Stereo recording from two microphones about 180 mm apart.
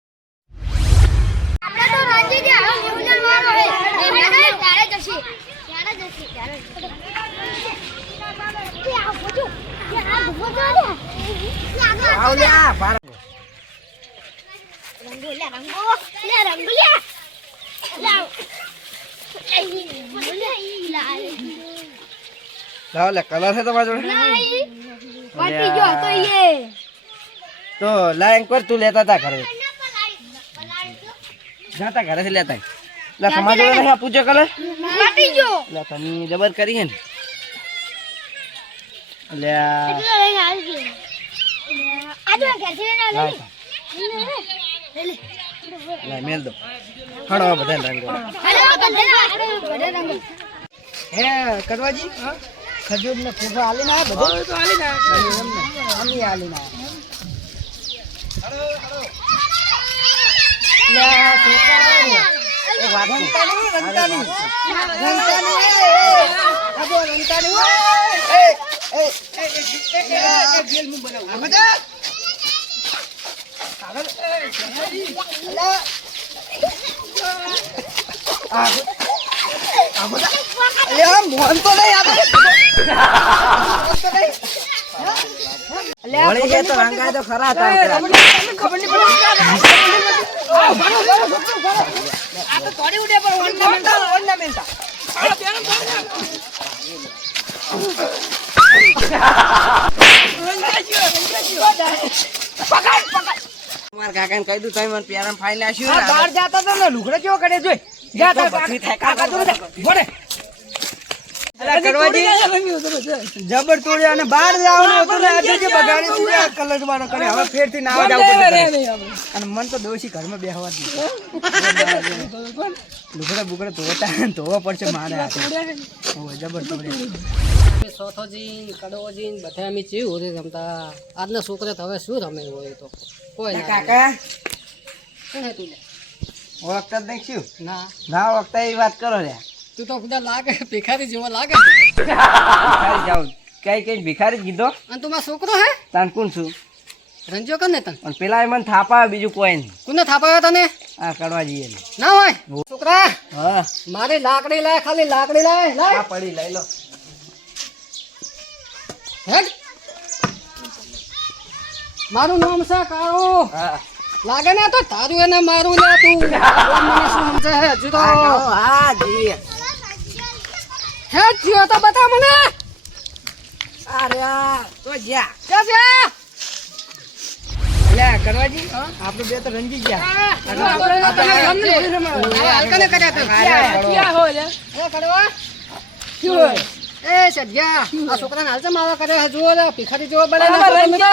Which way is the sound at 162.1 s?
15° left (ahead or behind).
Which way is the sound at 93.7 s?
15° left (ahead or behind).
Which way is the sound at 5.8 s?
20° left (ahead or behind).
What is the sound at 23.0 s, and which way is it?
Speech, centre (ahead or behind).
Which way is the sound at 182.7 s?
75° left (ahead or behind).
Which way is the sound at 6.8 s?
5° right (ahead or behind).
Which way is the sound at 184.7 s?
45° left (ahead or behind).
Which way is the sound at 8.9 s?
20° left (ahead or behind).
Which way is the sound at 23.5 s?
15° left (ahead or behind).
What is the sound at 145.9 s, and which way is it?
Speech, 15° right (ahead or behind).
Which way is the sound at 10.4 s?
30° left (ahead or behind).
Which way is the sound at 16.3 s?
20° right (ahead or behind).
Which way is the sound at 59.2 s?
30° right (ahead or behind).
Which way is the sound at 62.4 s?
30° right (ahead or behind).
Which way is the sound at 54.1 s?
15° left (ahead or behind).